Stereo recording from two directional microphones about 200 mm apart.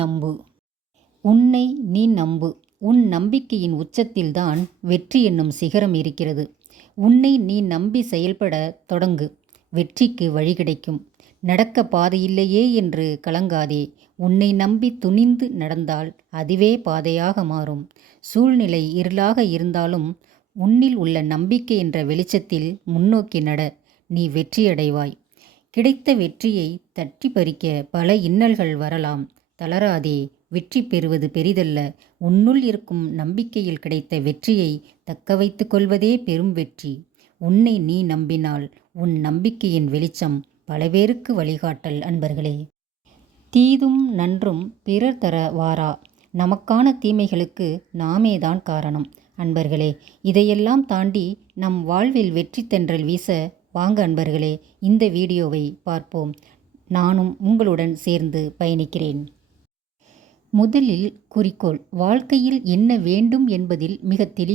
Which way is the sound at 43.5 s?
35° right (ahead or behind).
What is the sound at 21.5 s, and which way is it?
A woman's voice, 45° right (ahead or behind).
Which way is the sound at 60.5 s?
35° right (ahead or behind).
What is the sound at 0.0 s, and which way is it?
A woman's voice, 25° right (ahead or behind).